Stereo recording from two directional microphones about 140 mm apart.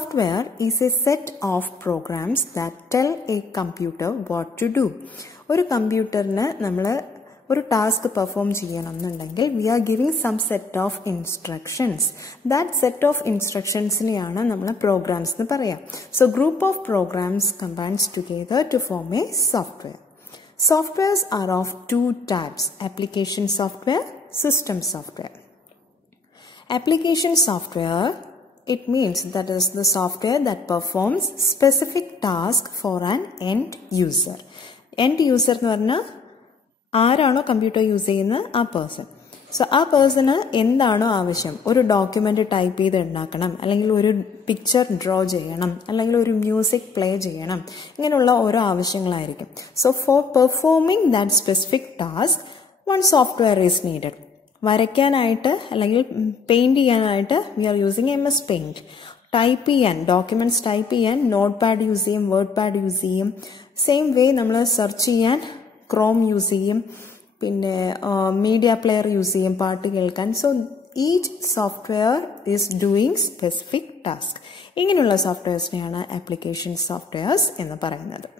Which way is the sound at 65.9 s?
20° left (ahead or behind).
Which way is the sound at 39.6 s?
30° left (ahead or behind).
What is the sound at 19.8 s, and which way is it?
A woman's voice, 35° left (ahead or behind).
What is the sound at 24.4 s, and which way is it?
A woman's voice, 20° left (ahead or behind).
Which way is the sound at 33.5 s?
20° left (ahead or behind).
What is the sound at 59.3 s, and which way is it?
A woman's voice, 40° left (ahead or behind).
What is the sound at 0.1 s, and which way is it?
A woman's voice, 25° left (ahead or behind).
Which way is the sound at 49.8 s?
20° left (ahead or behind).